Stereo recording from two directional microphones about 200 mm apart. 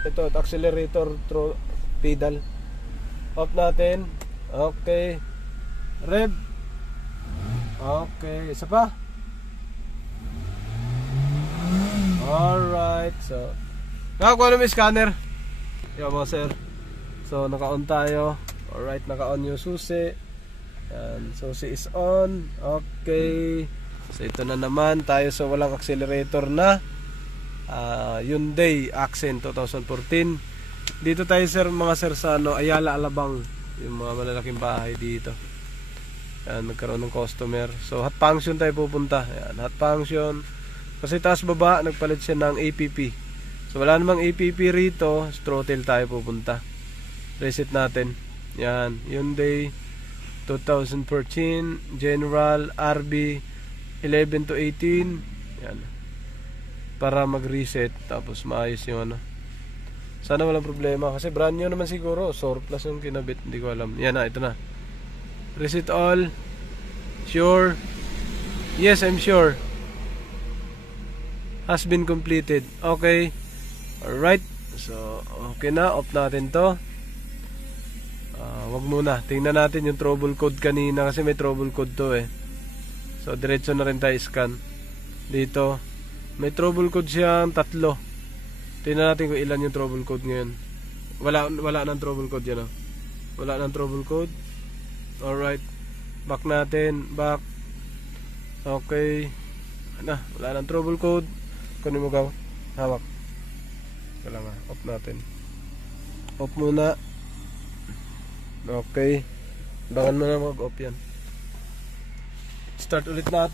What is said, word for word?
ito, accelerator through pedal. Off natin. Okay. Rev. Okay, isa pa. Alright. So, nakakuha namin scanner. Yo mga sir. So, naka-on tayo. Alright, naka-on yung susi. Yan, susi is on. Okay. So, ito na naman tayo sa walang accelerator na uh, Hyundai Accent twenty fourteen. Dito tayo sir, mga sir, sa ano, Ayala, Alabang. Yung mga malalaking bahay dito. Yan, nagkaroon ng customer. So, hot function tayo pupunta. Yan, hot function. Kasi taas baba, nagpalit siya ng A P P. So, wala namang A P P rito. Throttle tayo pupunta. Reset natin. Yan, Hyundai twenty fourteen General R B eleven to eighteen. Yan. Para mag-reset. Tapos, maayos yung ano. Sana walang problema. Kasi brand new naman siguro. Surplus yung kinabit. Hindi ko alam. Yan na, ito na. Reset all. Sure. Yes, I'm sure. Has been completed. Okay. Alright. So, okay na. Off natin to. Uh, wag muna. Tingnan natin yung trouble code kanina. Kasi may trouble code to eh. So, diretso na rin tayo scan. Dito. May trouble code siyang tatlo. Tingnan natin kung ilan yung trouble code ngayon. Wala, wala nang trouble code yan. Oh. Wala nang trouble code. Alright. Back natin. Back. Okay. Ano, wala nang trouble code. Kunin mo gaw. Hawak. Wala nga. Off natin. Off muna. Okay. Bangan mo na mag-off yan. Start ulit natin.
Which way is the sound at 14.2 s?
Centre (ahead or behind).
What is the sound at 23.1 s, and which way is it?
A man's voice, centre (ahead or behind).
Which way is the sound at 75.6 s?
Centre (ahead or behind).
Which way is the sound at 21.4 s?
Centre (ahead or behind).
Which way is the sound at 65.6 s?
Centre (ahead or behind).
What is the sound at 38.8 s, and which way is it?
A man's voice, 10° right (ahead or behind).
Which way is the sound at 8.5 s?
5° right (ahead or behind).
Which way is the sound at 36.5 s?
5° right (ahead or behind).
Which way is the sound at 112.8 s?
10° right (ahead or behind).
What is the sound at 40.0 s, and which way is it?
Speech, centre (ahead or behind).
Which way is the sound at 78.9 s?
5° left (ahead or behind).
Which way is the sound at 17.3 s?
5° right (ahead or behind).